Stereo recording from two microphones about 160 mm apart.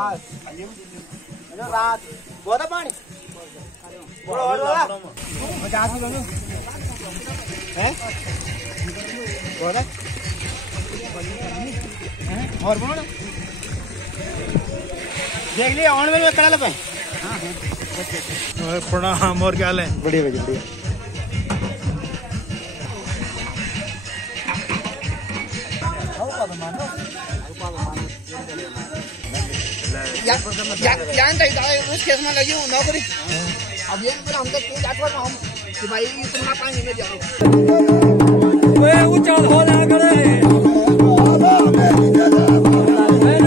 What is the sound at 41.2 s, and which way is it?
Music, 75° left (ahead or behind).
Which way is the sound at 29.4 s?
40° left (ahead or behind).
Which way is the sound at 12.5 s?
25° left (ahead or behind).